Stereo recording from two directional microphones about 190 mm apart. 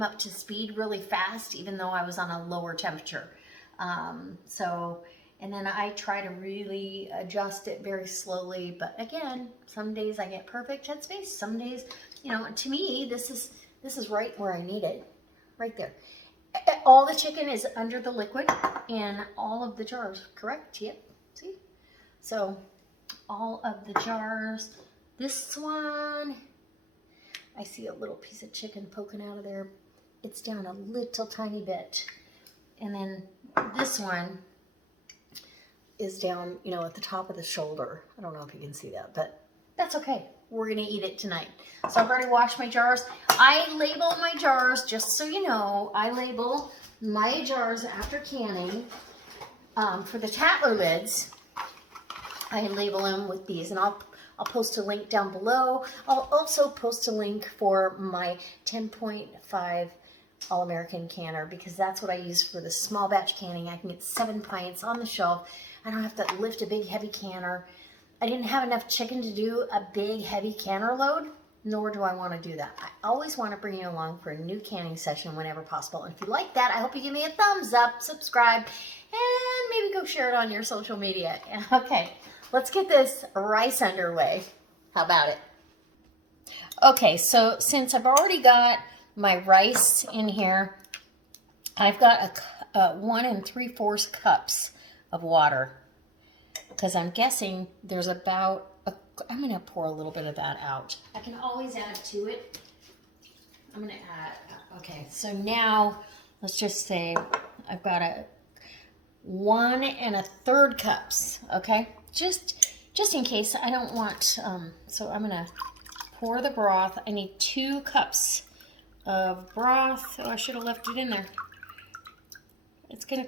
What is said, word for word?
up to speed really fast, even though I was on a lower temperature. Um, so, and then I try to really adjust it very slowly. But again, some days I get perfect headspace. Some days, you know, to me, this is, this is right where I need it, right there. All the chicken is under the liquid in all of the jars, correct? Yep, see? So all of the jars, this one, I see a little piece of chicken poking out of there. It's down a little tiny bit. And then this one is down, you know, at the top of the shoulder. I don't know if you can see that, but that's okay. We're gonna eat it tonight. So I've already washed my jars. I label my jars, just so you know, I label my jars after canning. Um, for the Tattler lids, I label them with these, and I'll I'll post a link down below. I'll also post a link for my ten point five All-American canner, because that's what I use for the small batch canning. I can get seven pints on the shelf. I don't have to lift a big heavy canner. I didn't have enough chicken to do a big heavy canner load, nor do I want to do that. I always want to bring you along for a new canning session whenever possible. And if you like that, I hope you give me a thumbs up, subscribe, and maybe go share it on your social media. Okay, let's get this rice underway. How about it? Okay, so since I've already got my rice in here, I've got a, a one and three-fourths cups of water, because I'm guessing there's about a, I'm going to pour a little bit of that out. I can always add to it. I'm going to add, okay, so now let's just say I've got a one and a third cups, okay? Just, just in case I don't want, um, so I'm going to pour the broth. I need two cups of broth. Oh, I should have left it in there. It's going to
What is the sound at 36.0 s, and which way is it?
Speech, 15° right (ahead or behind).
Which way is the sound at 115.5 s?
10° right (ahead or behind).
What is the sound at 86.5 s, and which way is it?
Speech, 25° right (ahead or behind).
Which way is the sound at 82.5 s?
15° right (ahead or behind).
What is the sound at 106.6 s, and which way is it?
Dishes, 35° right (ahead or behind).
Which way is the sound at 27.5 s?
15° right (ahead or behind).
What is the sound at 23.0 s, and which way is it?
Speech, 10° right (ahead or behind).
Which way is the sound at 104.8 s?
35° right (ahead or behind).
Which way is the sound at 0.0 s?
10° right (ahead or behind).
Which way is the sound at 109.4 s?
35° right (ahead or behind).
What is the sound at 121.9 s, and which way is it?
Drip, 10° right (ahead or behind).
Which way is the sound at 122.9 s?
30° right (ahead or behind).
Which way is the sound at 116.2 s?
25° right (ahead or behind).